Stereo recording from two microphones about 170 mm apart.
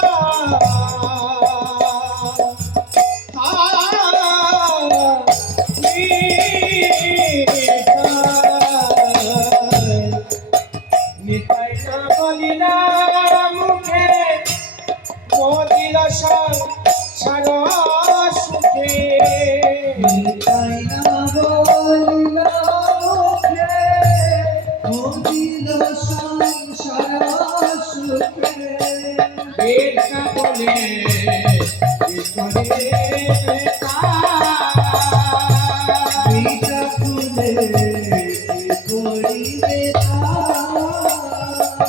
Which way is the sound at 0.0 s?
55° right (ahead or behind).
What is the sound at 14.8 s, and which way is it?
Music, 55° right (ahead or behind).